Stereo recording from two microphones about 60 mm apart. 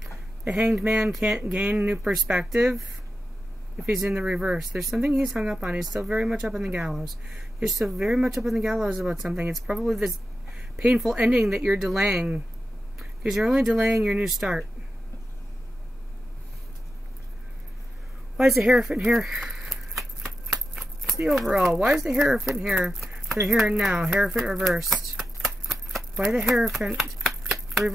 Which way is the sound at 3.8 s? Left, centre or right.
Centre.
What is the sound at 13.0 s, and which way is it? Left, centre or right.
Speech, centre.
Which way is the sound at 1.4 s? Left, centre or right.
Right.